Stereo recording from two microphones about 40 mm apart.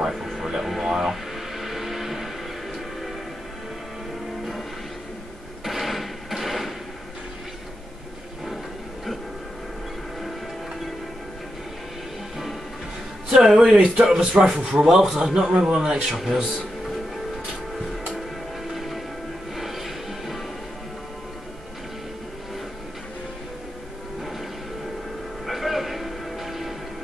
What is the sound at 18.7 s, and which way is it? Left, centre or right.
Music, centre.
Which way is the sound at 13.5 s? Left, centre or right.
Right.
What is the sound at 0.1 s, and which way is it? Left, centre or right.
Music, centre.